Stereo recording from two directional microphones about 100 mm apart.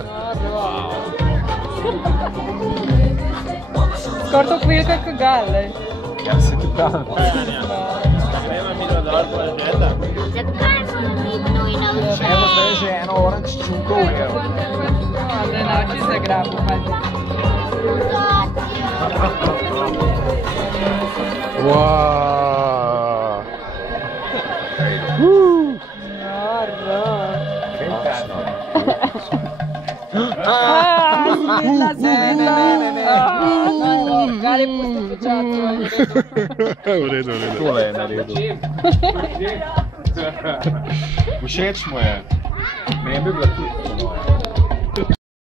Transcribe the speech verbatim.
Skoro to pije kako gale. Ja se tu gale. Gremo mi do dol po žeta. Zakaj smo vidno in naučili? Evo zdaj že eno oranč čukov, evo. Zdaj nauči se grabu, pazi. Wow. Woo. Noro. Ah, la zena. Gari pusti počato. V redu, v redu. Tole je na redu. Všeč mu je. Ne bi bila tudi.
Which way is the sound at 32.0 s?
40° left (ahead or behind).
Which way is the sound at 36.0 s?
20° right (ahead or behind).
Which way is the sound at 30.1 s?
45° left (ahead or behind).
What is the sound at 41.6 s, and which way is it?
Speech, 10° left (ahead or behind).